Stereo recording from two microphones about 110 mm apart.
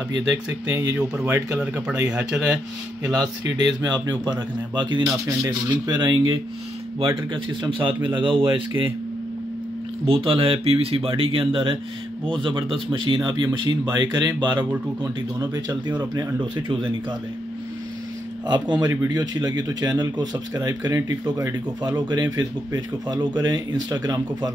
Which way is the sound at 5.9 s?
40° right (ahead or behind).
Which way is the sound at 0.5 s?
25° right (ahead or behind).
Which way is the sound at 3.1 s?
40° right (ahead or behind).